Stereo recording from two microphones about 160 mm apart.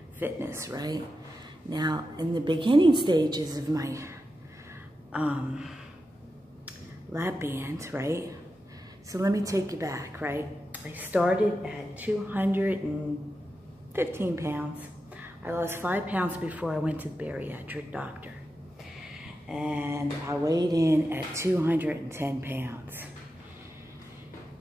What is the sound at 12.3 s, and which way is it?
Speech, 10° right (ahead or behind).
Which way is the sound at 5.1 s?
5° right (ahead or behind).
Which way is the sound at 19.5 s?
5° right (ahead or behind).